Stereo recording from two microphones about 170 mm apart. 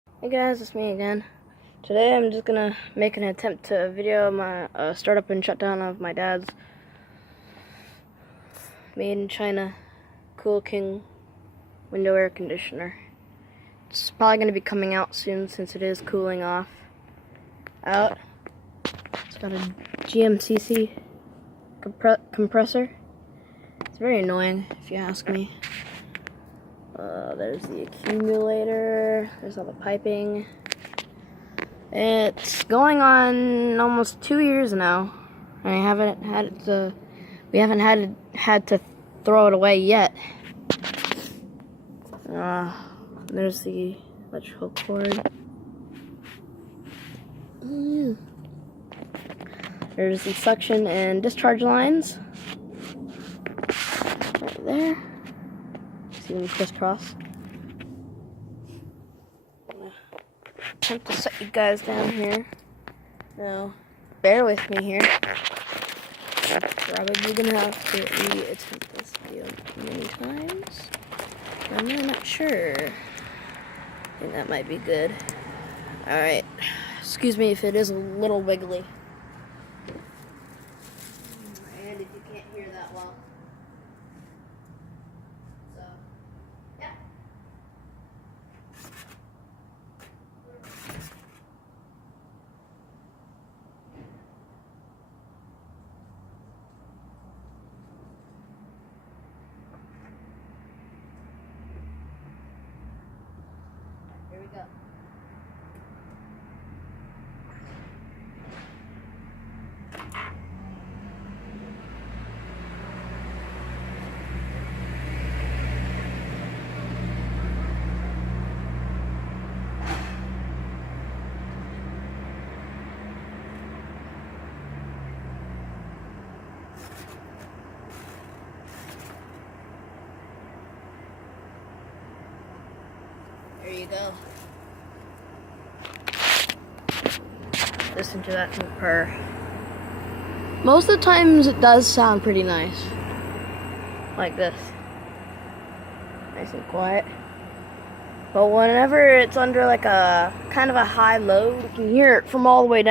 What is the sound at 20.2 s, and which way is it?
Speech, 10° right (ahead or behind).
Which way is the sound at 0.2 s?
15° right (ahead or behind).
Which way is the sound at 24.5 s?
60° right (ahead or behind).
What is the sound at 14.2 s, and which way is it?
Speech, 20° right (ahead or behind).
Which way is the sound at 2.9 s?
20° right (ahead or behind).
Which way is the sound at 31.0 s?
35° left (ahead or behind).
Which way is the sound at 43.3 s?
10° left (ahead or behind).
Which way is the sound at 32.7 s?
15° right (ahead or behind).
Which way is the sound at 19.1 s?
20° right (ahead or behind).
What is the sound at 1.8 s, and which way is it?
Speech, 40° right (ahead or behind).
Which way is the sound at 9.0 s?
5° left (ahead or behind).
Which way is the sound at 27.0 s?
10° right (ahead or behind).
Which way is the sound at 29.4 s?
25° left (ahead or behind).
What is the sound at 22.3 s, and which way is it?
Speech, 15° right (ahead or behind).